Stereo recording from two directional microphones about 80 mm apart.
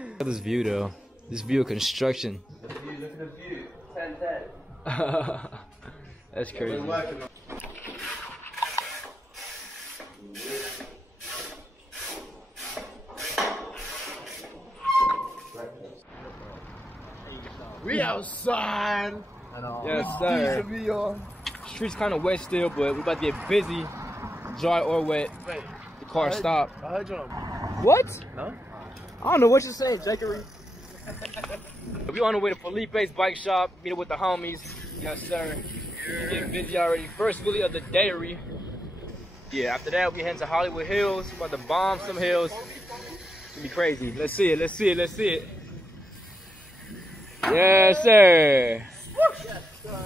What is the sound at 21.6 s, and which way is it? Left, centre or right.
Speech, centre.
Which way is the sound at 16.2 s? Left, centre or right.
Left.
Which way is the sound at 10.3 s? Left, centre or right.
Centre.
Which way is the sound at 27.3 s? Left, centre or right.
Right.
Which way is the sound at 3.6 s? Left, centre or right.
Centre.